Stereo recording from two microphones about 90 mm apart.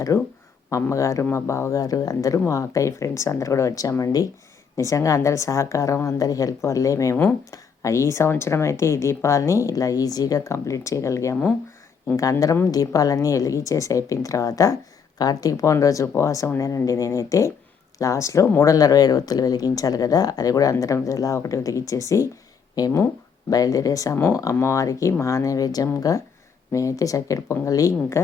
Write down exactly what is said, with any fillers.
మా అమ్మగారు, మా బావగారు అందరూ, మా అక్కయ్య ఫ్రెండ్స్ అందరూ కూడా వచ్చామండి. నిజంగా అందరి సహకారం, అందరి హెల్ప్ వల్లే మేము ఈ సంవత్సరం అయితే ఈ దీపాలని ఇలా ఈజీగా కంప్లీట్ చేయగలిగాము. ఇంకా అందరం దీపాలన్నీ వెలిగించేసి అయిపోయిన తర్వాత కార్తీక పౌర్ణమి రోజు ఉపవాసం ఉన్నానండి నేనైతే. లాస్ట్లో మూడు వందల అరవై ఐదు ఒత్తులు వెలిగించాలి కదా, అది కూడా అందరం ఇలా ఒకటి వెలిగించేసి మేము బయలుదేరేసాము. అమ్మవారికి మహానైవేద్యంగా మేమైతే చక్కెర పొంగలి ఇంకా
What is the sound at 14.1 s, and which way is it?
Speech, 40° left (ahead or behind).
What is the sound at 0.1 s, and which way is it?
Speech, 25° left (ahead or behind).